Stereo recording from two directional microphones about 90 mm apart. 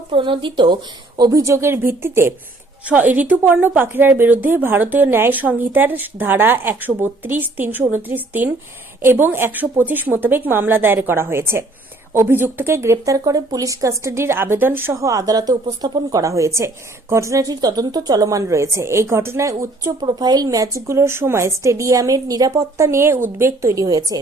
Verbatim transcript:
প্রণোদিত অভিযোগের ভিত্তিতে ঋতুপর্ণ পাখিরার বিরুদ্ধে ভারতীয় ন্যায় সংহিতার ধারা একশো বত্রিশ তিনশো উনত্রিশ তিন এবং একশো পঁচিশ মোতাবেক মামলা দায়ের করা হয়েছে। অভিযুক্তকে গ্রেপ্তার করে পুলিশ কাস্টাডির আবেদন সহ আদালতে উপস্থাপন করা হয়েছে। ঘটনাটির তদন্ত চলমান রয়েছে। এই ঘটনায় উচ্চ প্রোফাইল ম্যাচগুলোর সময় স্টেডিয়ামের নিরাপত্তা নিয়ে উদ্বেগ তৈরি হয়েছে।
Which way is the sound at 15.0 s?
40° right (ahead or behind).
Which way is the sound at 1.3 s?
35° right (ahead or behind).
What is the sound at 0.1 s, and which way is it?
A woman's voice, 65° right (ahead or behind).